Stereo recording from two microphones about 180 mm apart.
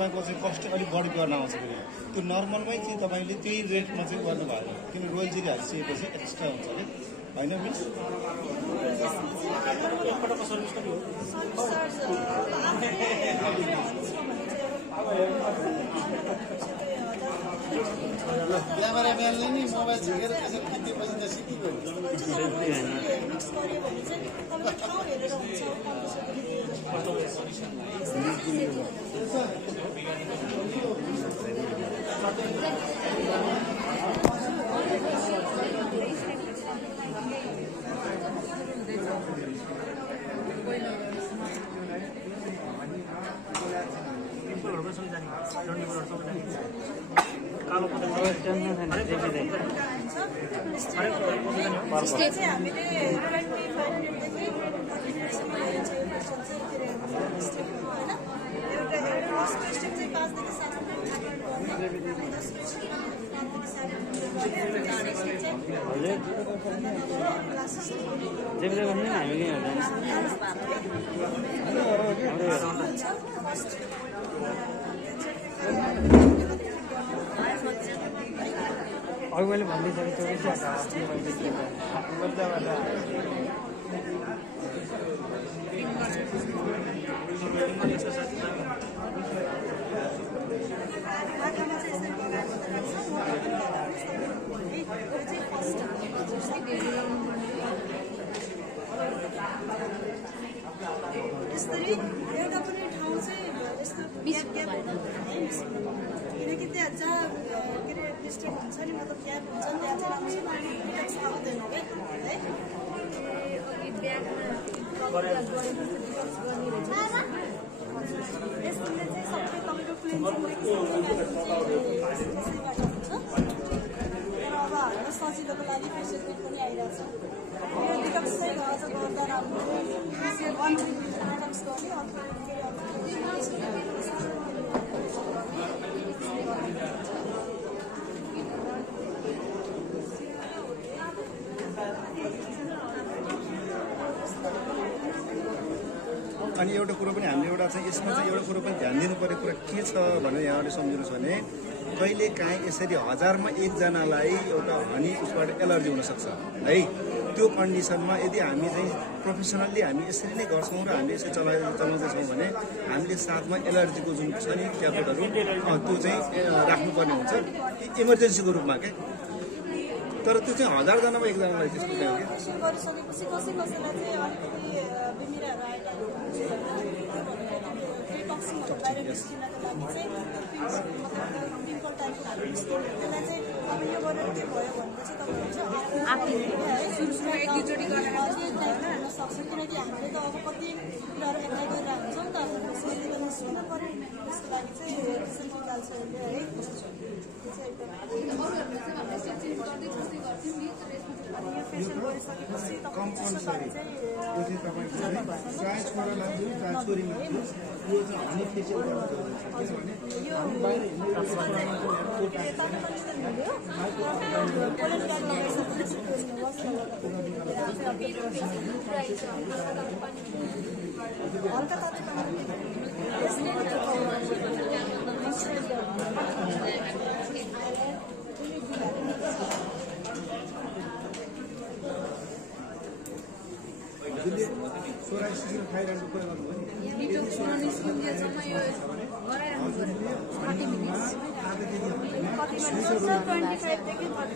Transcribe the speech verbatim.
कस्ट अलिक बढी गर्न आउँछ फेरि त्यो नर्मलमै चाहिँ तपाईँले त्यही रेटमा चाहिँ गर्नु भयो किन रोयल जिरा हालिसकेपछि एक्स्ट्रा हुन्छ कि होइन मिस क्यामेरा म्यानले नि मोबाइल झिकेर त्यसरी खिच्योपछि त सिकिगयो अघि मैले भनिदिइसकेँ चौबिस यसरी एउटा पनि ठाउँ चाहिँ यस्तो किनकि त्यहाँ जहाँ के अरे मिस्टेक हुन्छ नि मतलब ग्याप हुन्छ नि त्यहाँ चाहिँ राम्रोसँग डिटेक्स आउँदैन क्या है अघि ब्यागमा यसले चाहिँ सबै तपाईँको क्लिन्जिङबाट हुन्छ तर अब हाम्रो सजिलोको लागि फेसियल किट पनि आइरहेको छ यो डिटक्स चाहिँ अझ गर्दा राम्रो वान विक डिटक्स गर्ने अथवा अनि एउटा कुरो पनि हामीले एउटा चाहिँ यसमा चाहिँ एउटा कुरो पनि ध्यान दिनुपर्ने कुरा के छ भनेर यहाँले सम्झिनुहोस् भने कहिले काहीँ यसरी हजारमा एकजनालाई एउटा हनी उसबाट एलर्जी हुनसक्छ है त्यो कन्डिसनमा यदि हामी चाहिँ प्रोफेसनल्ली हामी यसरी नै गर्छौँ र हामीले यसरी चलाइ चलाउँदैछौँ भने हामीले साथमा एलर्जीको जुन छ नि ट्याब्लेटहरू त्यो चाहिँ राख्नुपर्ने हुन्छ इमर्जेन्सीको रूपमा क्या तर त्यो चाहिँ हजारजनामा एकजनालाई त्यस्तो चाहिँ किनकि हामीले त अब कति कुराहरू एप्लाई गरेर हुन्छ नि त सुन्नु पऱ्यो त्यसको लागि चाहिँ सेन्ट्रिकाल्सहरूले है यो फेसियल गरिसकेपछि तपाईँको चाहिँ हल्का तातो सोराइसिस थाइराइडको कुरा गर्नुभयो नि आधा केजी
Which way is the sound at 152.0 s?
65° right (ahead or behind).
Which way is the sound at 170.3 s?
65° right (ahead or behind).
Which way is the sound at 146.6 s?
65° right (ahead or behind).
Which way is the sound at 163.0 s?
65° right (ahead or behind).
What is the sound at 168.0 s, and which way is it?
A man's voice, 70° right (ahead or behind).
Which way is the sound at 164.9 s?
15° right (ahead or behind).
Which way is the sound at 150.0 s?
65° right (ahead or behind).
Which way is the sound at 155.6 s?
65° right (ahead or behind).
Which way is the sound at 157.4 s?
65° right (ahead or behind).